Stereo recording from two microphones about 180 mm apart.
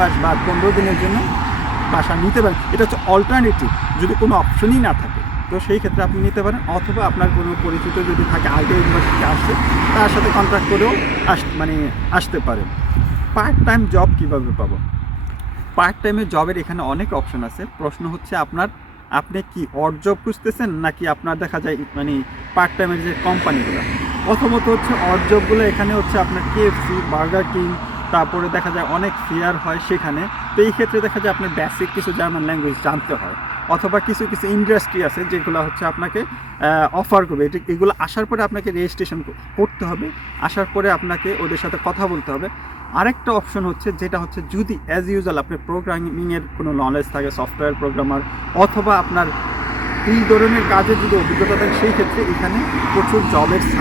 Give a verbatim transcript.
বা পনেরো দিনের জন্য বাসা নিতে পারেন। এটা হচ্ছে অল্টারনেটিভ, যদি কোনো অপশনই না থাকে তো সেই ক্ষেত্রে আপনি নিতে পারেন। অথবা আপনার কোনো পরিচিত যদি থাকে আগে ইউনিভার্সিটি আসছে তার সাথে কন্ট্যাক্ট করেও আস মানে আসতে পারেন। পার্ট টাইম জব কীভাবে পাবো? পার্ট টাইমের জবের এখানে অনেক অপশন আছে। প্রশ্ন হচ্ছে আপনার আপনি কি অড জব খুঁজতেছেন নাকি আপনার দেখা যায় মানে পার্ট টাইমের যে কোম্পানিগুলো। প্রথমত হচ্ছে অড জবগুলো এখানে হচ্ছে আপনার কেএফসি, বার্গার কিং, তারপরে দেখা যায় অনেক ফেয়ার হয় সেখানে। তো এই ক্ষেত্রে দেখা যায় আপনার বেসিক কিছু জার্মান ল্যাঙ্গুয়েজ জানতে হয়। অথবা কিছু কিছু ইন্ডাস্ট্রি আছে যেগুলো হচ্ছে আপনাকে অফার করবে, এটি এগুলো আসার পরে আপনাকে রেজিস্ট্রেশন করতে হবে, আসার পরে আপনাকে ওদের সাথে কথা বলতে হবে। আরেকটা অপশন হচ্ছে যেটা হচ্ছে যদি অ্যাজ ইউজুয়াল আপনার প্রোগ্রামিংয়ের কোনো নলেজ থাকে, সফটওয়্যার প্রোগ্রামার, অথবা আপনার এই ধরনের কাজের যদি অভিজ্ঞতা থাকে সেই ক্ষেত্রে এখানে প্রচুর জবের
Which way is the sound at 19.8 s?
Centre (ahead or behind).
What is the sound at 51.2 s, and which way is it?
Speech, 55° right (ahead or behind).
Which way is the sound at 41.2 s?
30° left (ahead or behind).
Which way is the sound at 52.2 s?
5° left (ahead or behind).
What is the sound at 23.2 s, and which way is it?
Speech, 75° right (ahead or behind).